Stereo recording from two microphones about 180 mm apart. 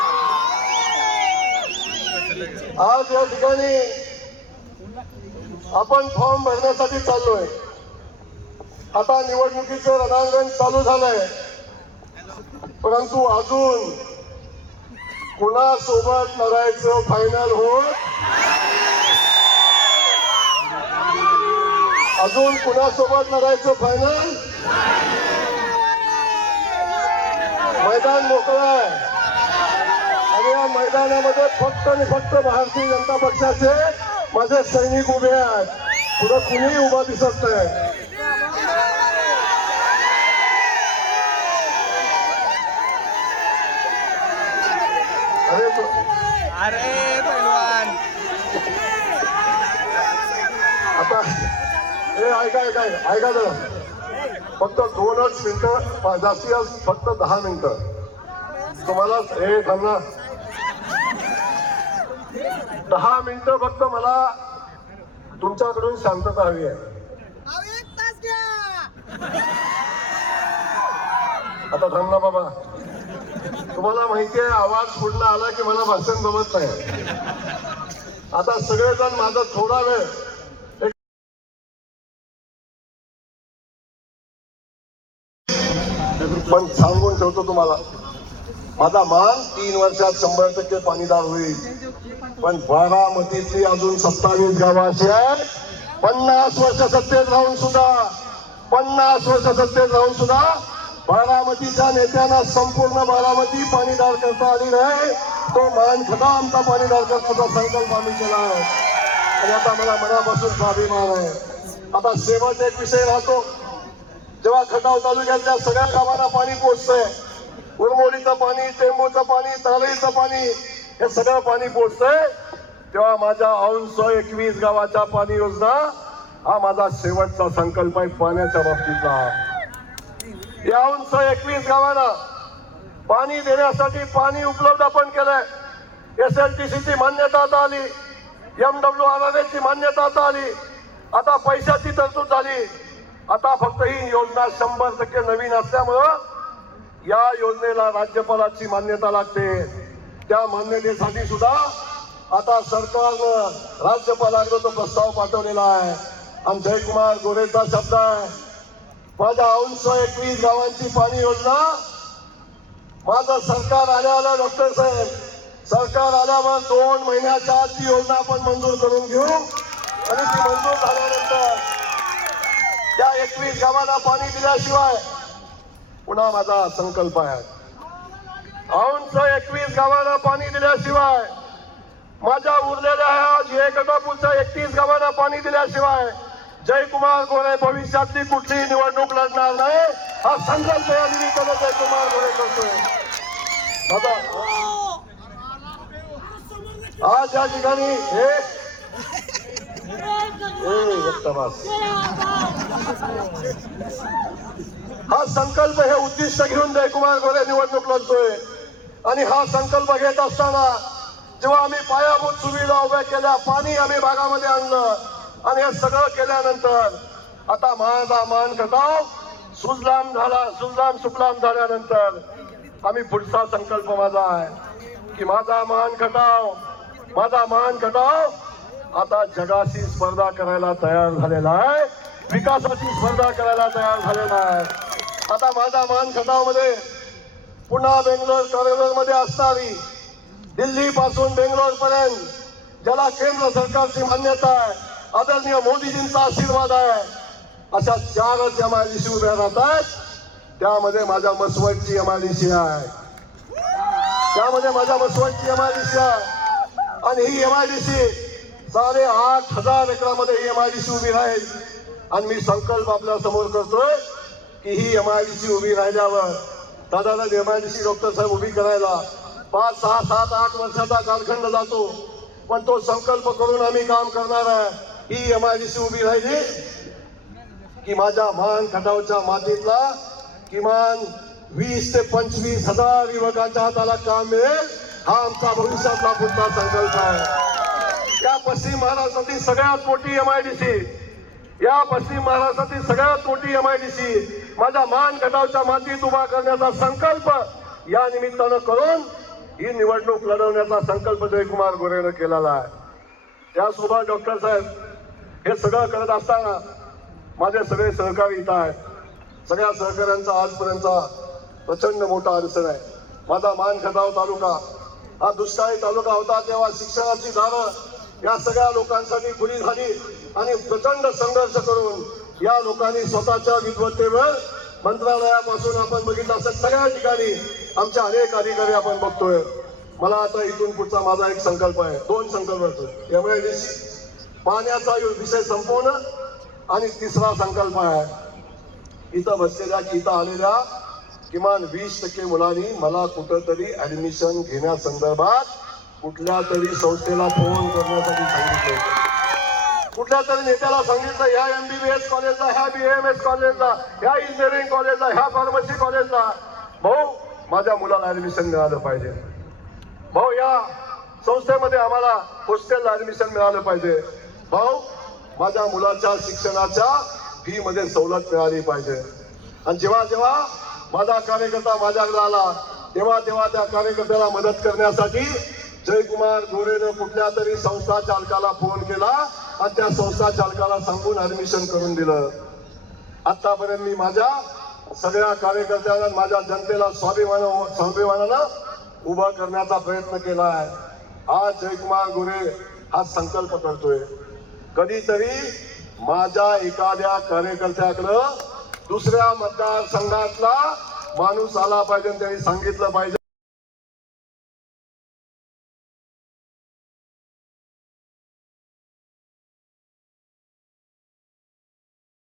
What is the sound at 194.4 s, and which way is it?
Speech, 10° left (ahead or behind).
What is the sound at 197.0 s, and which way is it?
Speech, 10° left (ahead or behind).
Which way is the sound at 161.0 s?
25° left (ahead or behind).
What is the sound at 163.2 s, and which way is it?
Speech, 25° left (ahead or behind).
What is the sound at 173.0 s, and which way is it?
Speech, 25° left (ahead or behind).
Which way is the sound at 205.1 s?
25° left (ahead or behind).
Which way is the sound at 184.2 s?
5° right (ahead or behind).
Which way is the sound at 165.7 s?
20° left (ahead or behind).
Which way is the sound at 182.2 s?
Centre (ahead or behind).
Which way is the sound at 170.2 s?
20° left (ahead or behind).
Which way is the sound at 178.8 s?
Centre (ahead or behind).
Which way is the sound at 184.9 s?
Centre (ahead or behind).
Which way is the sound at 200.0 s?
10° left (ahead or behind).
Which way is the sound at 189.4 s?
5° left (ahead or behind).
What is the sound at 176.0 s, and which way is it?
Speech, 25° left (ahead or behind).